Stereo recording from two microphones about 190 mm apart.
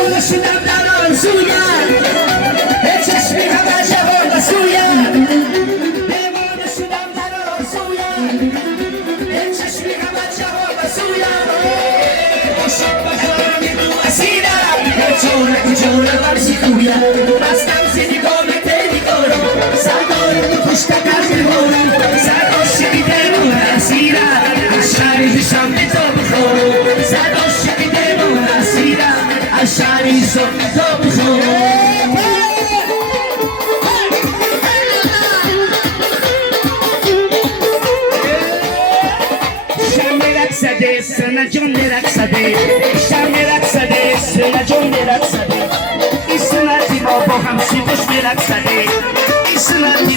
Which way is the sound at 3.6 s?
45° left (ahead or behind).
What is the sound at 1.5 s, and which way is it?
Music, 65° left (ahead or behind).